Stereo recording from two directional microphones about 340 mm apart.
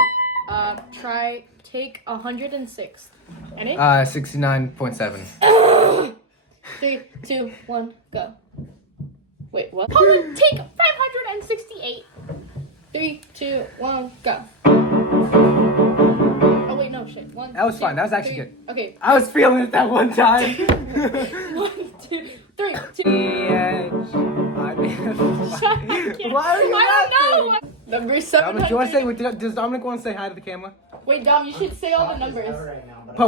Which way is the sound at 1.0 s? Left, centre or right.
Centre.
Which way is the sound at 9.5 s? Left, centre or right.
Centre.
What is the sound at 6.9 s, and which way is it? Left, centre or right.
A woman's voice, centre.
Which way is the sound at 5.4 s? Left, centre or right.
Centre.